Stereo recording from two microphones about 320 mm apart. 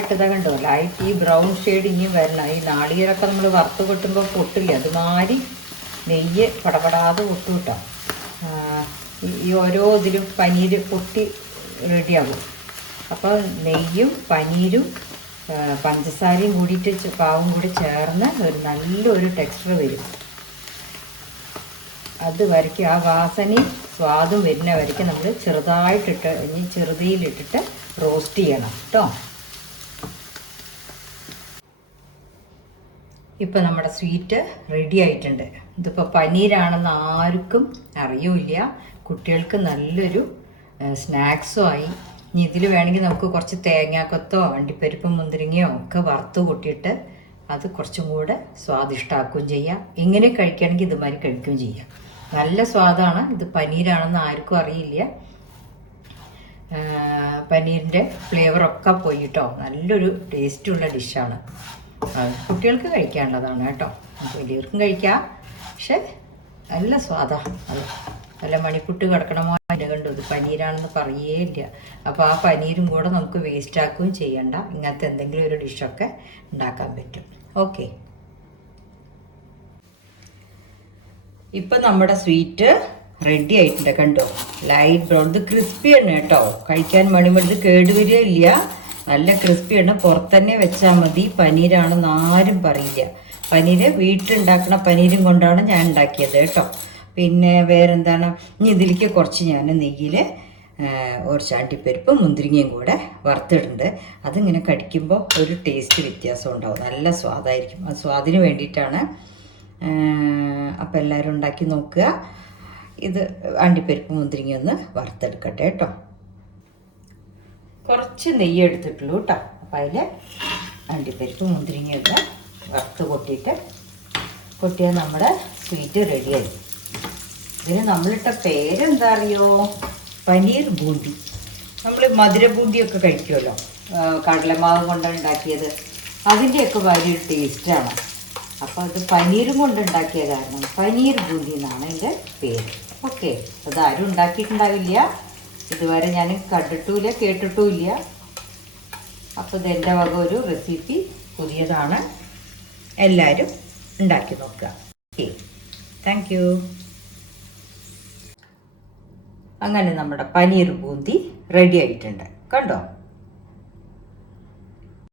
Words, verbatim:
ഇതാ കണ്ടോ, ലൈറ്റ് ഈ ബ്രൗൺ ഷെയ്ഡ് ഇനിയും വരണം. ഈ നാളികേരമൊക്കെ നമ്മൾ വറുത്ത് കൊട്ടുമ്പോൾ പൊട്ടില്ല, അതുമാതിരി നെയ്യ് പടപടാതെ പൊട്ടു കിട്ടാം. ഈ ഓരോ ഇതിലും പനീർ പൊട്ടി റെഡിയാകും. അപ്പോൾ നെയ്യും പനീരും പഞ്ചസാരയും കൂടിയിട്ട് പാവും കൂടി ചേർന്ന് ഒരു നല്ലൊരു ടെക്സ്ചർ വരും. അത് വരയ്ക്ക് ആ വാസനയും സ്വാദും വരുന്ന വരയ്ക്ക് നമ്മൾ ചെറുതായിട്ടിട്ട് ഇനി ചെറുതിയിലിട്ടിട്ട് റോസ്റ്റ് ചെയ്യണം കേട്ടോ. ഇപ്പം നമ്മുടെ സ്വീറ്റ് റെഡി ആയിട്ടുണ്ട്. ഇതിപ്പോൾ പനീരാണെന്ന് ആർക്കും അറിയില്ല. കുട്ടികൾക്ക് നല്ലൊരു സ്നാക്സും ആയി. ഇനി ഇതിൽ വേണമെങ്കിൽ നമുക്ക് കുറച്ച് തേങ്ങാക്കൊത്തോ അണ്ടിപ്പരിപ്പും മുന്തിരിങ്ങയോ ഒക്കെ വറുത്ത് കൂട്ടിയിട്ട് അത് കുറച്ചും കൂടെ സ്വാദിഷ്ടമാക്കുകയും ചെയ്യാം. എങ്ങനെ കഴിക്കുകയാണെങ്കിൽ ഇതുമാതിരി കഴിക്കുകയും ചെയ്യാം. നല്ല സ്വാദാണ്. ഇത് പനീരാണെന്ന് ആർക്കും അറിയില്ല. പനീരിൻ്റെ ഫ്ലേവറൊക്കെ പോയിട്ടോ നല്ലൊരു ടേസ്റ്റുള്ള ഡിഷാണ്. കുട്ടികൾക്ക് കഴിക്കാനുള്ളതാണ് കേട്ടോ. വലിയവർക്കും കഴിക്കാം, പക്ഷെ നല്ല സ്വാദാണ്. അത് നല്ല മണിക്കുട്ട് കിടക്കണമോ അതിനെ കണ്ടു. ഇത് പനീരാണെന്ന് പറയേ ഇല്ല. അപ്പോൾ ആ പനീരും കൂടെ നമുക്ക് വേസ്റ്റ് ആക്കുകയും ചെയ്യണ്ട. ഇങ്ങനത്തെ എന്തെങ്കിലും ഒരു ഡിഷൊക്കെ ഉണ്ടാക്കാൻ പറ്റും. ഓക്കെ, ഇപ്പം നമ്മുടെ സ്വീറ്റ് റെഡി ആയിട്ടുണ്ട് കണ്ടോ. Light brown. ഇത് ക്രിസ്പിയാണ് കേട്ടോ. കഴിക്കാൻ മണിമണി ഇത് കേടുവരികയില്ല. നല്ല ക്രിസ്പിയാണ്. പുറത്തന്നെ വെച്ചാൽ മതി. പനീരാണെന്ന് ആരും പറയില്ല. പനീര് വീട്ടിലുണ്ടാക്കുന്ന പനീരും കൊണ്ടാണ് ഞാൻ ഉണ്ടാക്കിയത് കേട്ടോ. പിന്നെ വേറെന്താണ്, ഇനി ഇതിലേക്ക് കുറച്ച് ഞാൻ നെയ്യിൽ കുറച്ച് അണ്ടിപ്പരിപ്പും മുന്തിരിങ്ങയും കൂടെ വറുത്തിടുന്നുണ്ട്. അതിങ്ങനെ കടിക്കുമ്പോൾ ഒരു ടേസ്റ്റ് വ്യത്യാസം ഉണ്ടാവും. നല്ല സ്വാദായിരിക്കും. അത് സ്വാദിന് വേണ്ടിയിട്ടാണ്. അപ്പോൾ എല്ലാവരും ഉണ്ടാക്കി നോക്കുക. ഇത് അണ്ടിപ്പരിപ്പ് മുന്തിരിങ്ങ ഒന്ന് വറുത്തെടുക്കട്ടെ കേട്ടോ. കുറച്ച് നെയ്യ് എടുത്തിട്ടുള്ളൂ കേട്ടോ. അപ്പം അതിൽ അണ്ടിപ്പരിപ്പ് മുന്തിരിങ്ങയൊക്കെ വറുത്ത് കൊട്ടിയിട്ട് കൊട്ടിയാൽ നമ്മുടെ സ്വീറ്റ് റെഡിയായി. ഇതിന് നമ്മളിട്ട പേരെന്താ അറിയോ? പനീർ ബൂന്തി. നമ്മൾ മധുര ബൂന്തിയൊക്കെ കഴിക്കുമല്ലോ, കടലമാവ് കൊണ്ടാണ് ഉണ്ടാക്കിയത്. അതിൻ്റെയൊക്കെ വലിയൊരു ടേസ്റ്റാണ്. അപ്പോൾ അത് പനീരും കൊണ്ടുണ്ടാക്കിയ കാരണം പനീർ ബൂന്തി എന്നാണ് എൻ്റെ പേര്. ഓക്കെ, അതാരും ഉണ്ടാക്കിയിട്ടുണ്ടാവില്ല, ഇതുവരെ ഞാൻ കണ്ടിട്ടുമില്ല കേട്ടിട്ടുമില്ല. അപ്പോൾ ഇത് എൻ്റെ വക ഒരു റെസിപ്പി പുതിയതാണ്. എല്ലാവരും ഉണ്ടാക്കി നോക്കുക. Okay, thank you. അങ്ങനെ നമ്മുടെ പനീർ ബൂന്തി റെഡി ആയിട്ടുണ്ട് കണ്ടോ.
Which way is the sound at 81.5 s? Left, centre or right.
Centre.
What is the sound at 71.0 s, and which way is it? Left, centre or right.
Speech, right.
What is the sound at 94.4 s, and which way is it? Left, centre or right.
Speech, centre.